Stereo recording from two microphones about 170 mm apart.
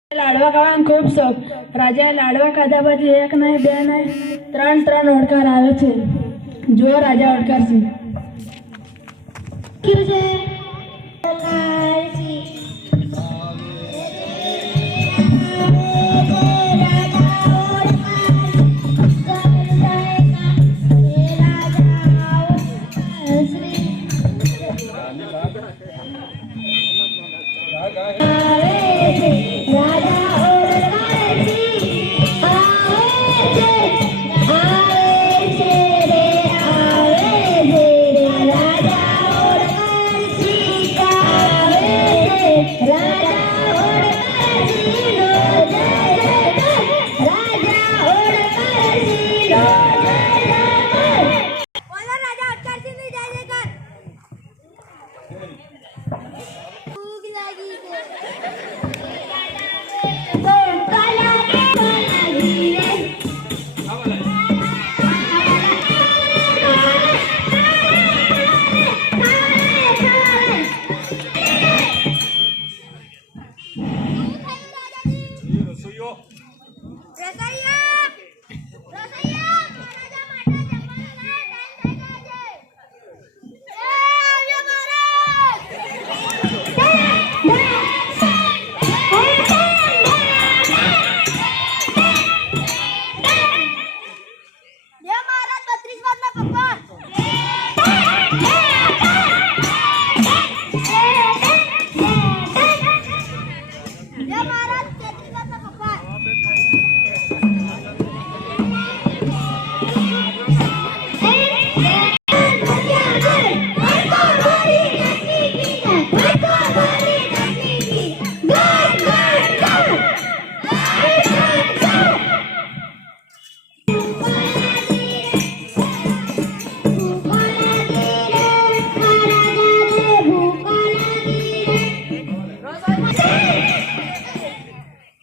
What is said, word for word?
लाडवा ખાવાનું ખૂબ શોખ. રાજાએ લાડવા ખાધા પછી એક નહીં બે નહીં ત્રણ ત્રણ ઓડકાર આવે છે. જો રાજા ઓડકાર છે.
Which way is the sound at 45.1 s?
35° left (ahead or behind).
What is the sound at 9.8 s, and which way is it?
Speech, 35° left (ahead or behind).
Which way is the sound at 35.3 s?
55° left (ahead or behind).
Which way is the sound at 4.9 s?
55° left (ahead or behind).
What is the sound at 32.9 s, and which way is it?
Music, 35° left (ahead or behind).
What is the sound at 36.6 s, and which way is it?
Music, 40° left (ahead or behind).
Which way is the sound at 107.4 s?
15° left (ahead or behind).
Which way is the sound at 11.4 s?
50° left (ahead or behind).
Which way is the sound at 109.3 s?
15° left (ahead or behind).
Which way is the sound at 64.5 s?
25° left (ahead or behind).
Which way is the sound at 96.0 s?
15° right (ahead or behind).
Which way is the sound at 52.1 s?
20° right (ahead or behind).